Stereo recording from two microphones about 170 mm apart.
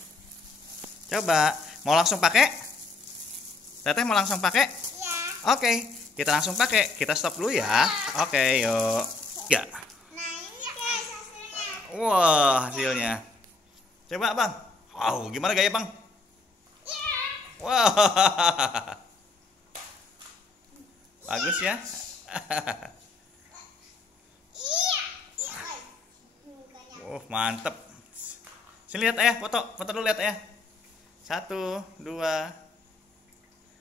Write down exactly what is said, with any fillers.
Coba, mau langsung pakai? Teteh mau langsung pakai? Iya. Oke, kita langsung pakai. Kita stop dulu ya. Oke, yuk. Ya. Nah, ini guys hasilnya. Wah, hasilnya. Coba, Bang. Wow, gimana gaya, Bang? Iya. Wah. Bagus ya. Oh, mantep. Sini lihat ayah, foto, foto dulu lihat ayah. Satu, dua.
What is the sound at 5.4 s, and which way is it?
Speech, centre (ahead or behind).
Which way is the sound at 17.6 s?
5° right (ahead or behind).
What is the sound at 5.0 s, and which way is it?
Children playing, 15° right (ahead or behind).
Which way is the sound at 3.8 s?
Centre (ahead or behind).